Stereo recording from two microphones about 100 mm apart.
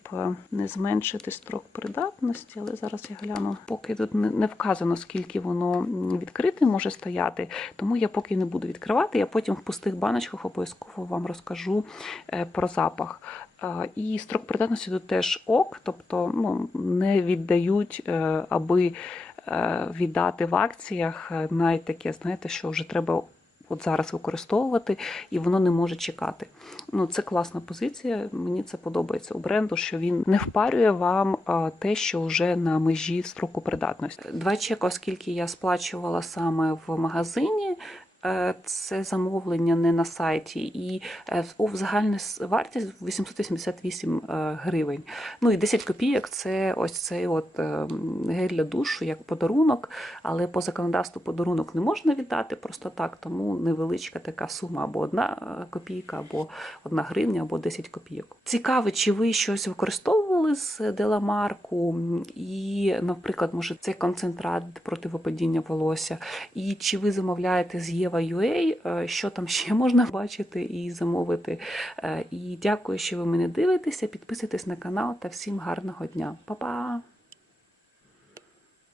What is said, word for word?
не зменшити строк придатності, але зараз я гляну, поки тут не вказано, скільки воно відкрите може стояти, тому я поки не буду відкривати, я потім в пустих баночках обов'язково вам розкажу про запах. І строк придатності тут теж ок, тобто ну, не віддають, аби віддати в акціях, навіть таке, знаєте, що вже треба от зараз використовувати, і воно не може чекати. Ну, це класна позиція, мені це подобається у бренду, що він не впарює вам те, що вже на межі строку придатності. Два чека, оскільки я сплачувала саме в магазині, це замовлення не на сайті, і загальна вартість вісімсот вісімдесят вісім гривень. Ну і десять копійок – це ось цей от гель для душу, як подарунок, але по законодавству подарунок не можна віддати просто так, тому невеличка така сума, або одна копійка, або одна гривня, або десять копійок. Цікаво, чи ви щось використовували з Деламарку, і, наприклад, може це концентрат проти випадіння волосся, і чи ви замовляєте з Єва точка ю а, що там ще можна бачити і замовити. І дякую, що ви мене дивитеся, підписуйтесь на канал та всім гарного дня. Па-па!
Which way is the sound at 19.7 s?
10° left (ahead or behind).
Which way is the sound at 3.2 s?
5° left (ahead or behind).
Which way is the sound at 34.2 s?
Centre (ahead or behind).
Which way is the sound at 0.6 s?
20° left (ahead or behind).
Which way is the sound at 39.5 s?
Centre (ahead or behind).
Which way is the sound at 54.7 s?
15° left (ahead or behind).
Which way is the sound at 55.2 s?
5° left (ahead or behind).